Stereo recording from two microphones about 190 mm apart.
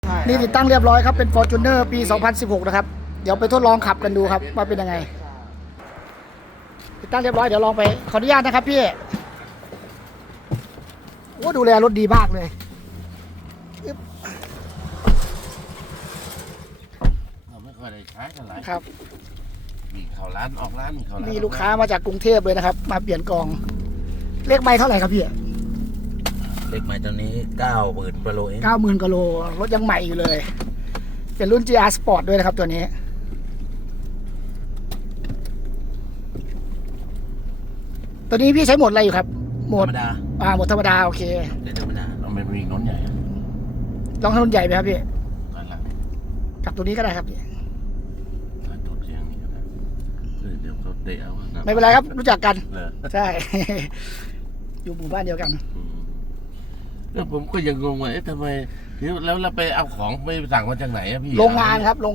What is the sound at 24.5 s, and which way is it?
Speech, 15° left (ahead or behind).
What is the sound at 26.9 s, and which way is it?
Speech, 60° right (ahead or behind).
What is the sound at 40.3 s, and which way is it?
Speech, 5° left (ahead or behind).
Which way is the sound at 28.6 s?
10° left (ahead or behind).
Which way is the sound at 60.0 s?
65° right (ahead or behind).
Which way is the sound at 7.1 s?
5° right (ahead or behind).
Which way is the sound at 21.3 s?
5° left (ahead or behind).